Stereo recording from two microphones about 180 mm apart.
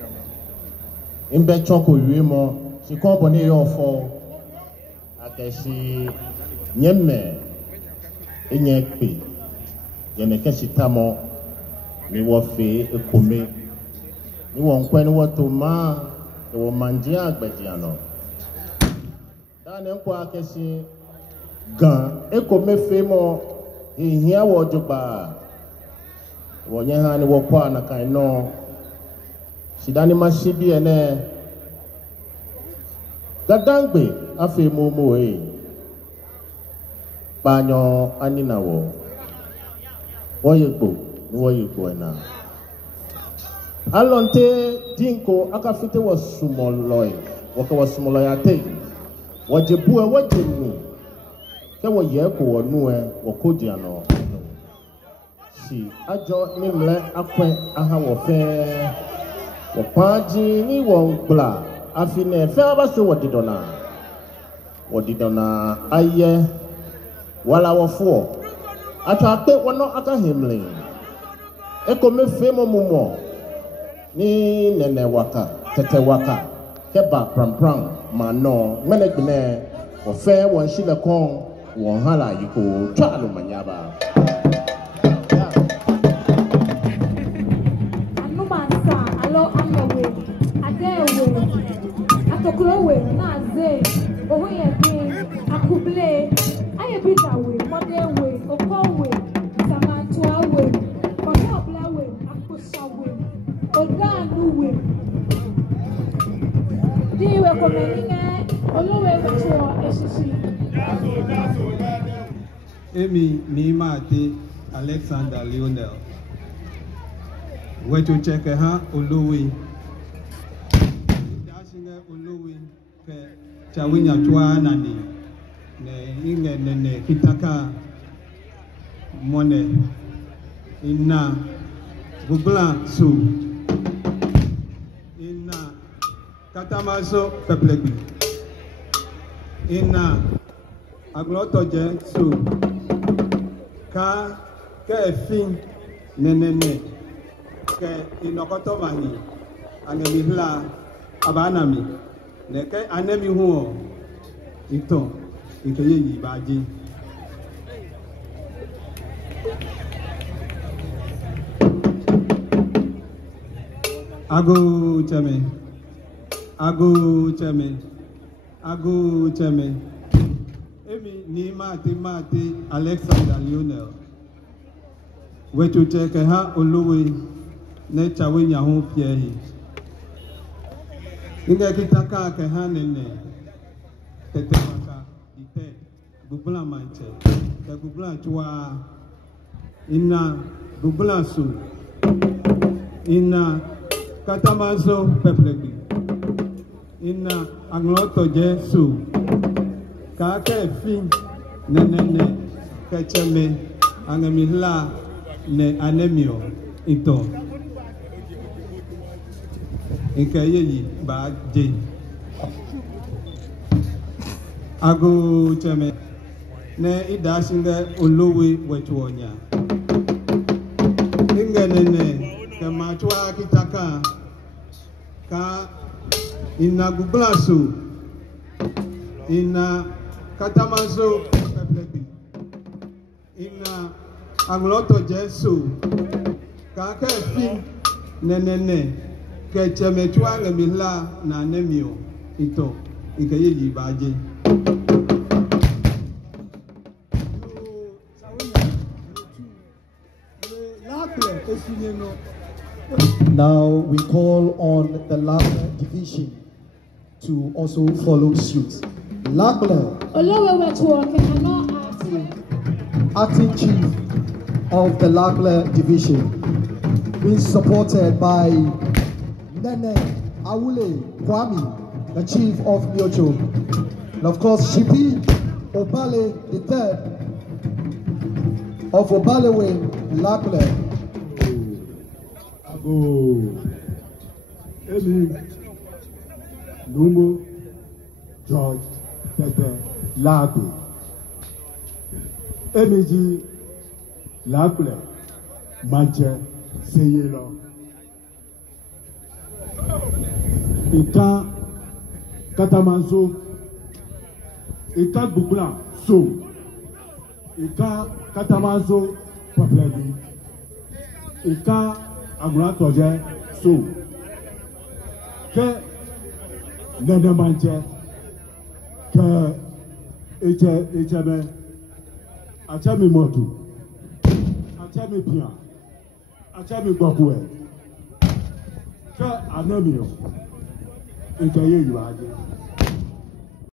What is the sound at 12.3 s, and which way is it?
A man's voice, 5° left (ahead or behind).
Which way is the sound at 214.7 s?
30° left (ahead or behind).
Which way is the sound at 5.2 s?
5° left (ahead or behind).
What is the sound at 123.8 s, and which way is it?
A man's voice, 35° left (ahead or behind).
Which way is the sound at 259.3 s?
30° left (ahead or behind).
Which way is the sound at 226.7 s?
25° left (ahead or behind).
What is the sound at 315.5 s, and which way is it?
A man's voice, 30° left (ahead or behind).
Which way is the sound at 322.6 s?
30° left (ahead or behind).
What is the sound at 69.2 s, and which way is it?
Speech, centre (ahead or behind).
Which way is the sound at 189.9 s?
25° left (ahead or behind).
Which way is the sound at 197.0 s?
25° left (ahead or behind).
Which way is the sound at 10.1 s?
5° left (ahead or behind).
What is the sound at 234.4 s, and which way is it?
A man's voice, 25° left (ahead or behind).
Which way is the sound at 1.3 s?
Centre (ahead or behind).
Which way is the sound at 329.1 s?
30° left (ahead or behind).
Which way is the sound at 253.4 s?
30° left (ahead or behind).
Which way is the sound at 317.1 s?
30° left (ahead or behind).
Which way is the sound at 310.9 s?
70° right (ahead or behind).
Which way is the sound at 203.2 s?
25° left (ahead or behind).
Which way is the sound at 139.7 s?
25° left (ahead or behind).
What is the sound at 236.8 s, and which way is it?
A man's voice, 25° left (ahead or behind).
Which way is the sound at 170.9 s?
30° left (ahead or behind).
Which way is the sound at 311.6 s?
25° left (ahead or behind).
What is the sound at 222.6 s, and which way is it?
A man's voice, 25° left (ahead or behind).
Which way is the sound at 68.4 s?
35° right (ahead or behind).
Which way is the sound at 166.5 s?
20° left (ahead or behind).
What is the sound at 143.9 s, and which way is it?
Speech, 20° left (ahead or behind).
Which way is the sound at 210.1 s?
25° left (ahead or behind).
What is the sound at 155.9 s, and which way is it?
Speech, 25° left (ahead or behind).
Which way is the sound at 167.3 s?
30° left (ahead or behind).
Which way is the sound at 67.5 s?
Centre (ahead or behind).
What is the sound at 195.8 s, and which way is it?
Music, 10° right (ahead or behind).